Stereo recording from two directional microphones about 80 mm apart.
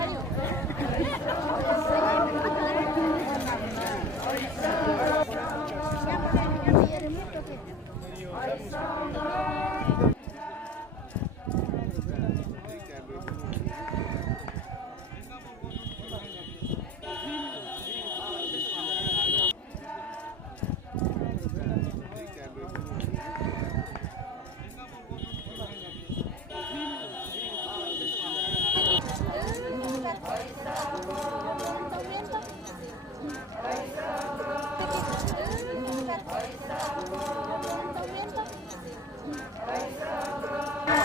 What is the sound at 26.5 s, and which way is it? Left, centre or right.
Buzzer, centre.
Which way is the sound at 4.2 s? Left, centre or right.
Left.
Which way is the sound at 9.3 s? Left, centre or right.
Centre.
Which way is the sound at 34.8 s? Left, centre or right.
Right.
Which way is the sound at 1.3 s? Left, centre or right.
Left.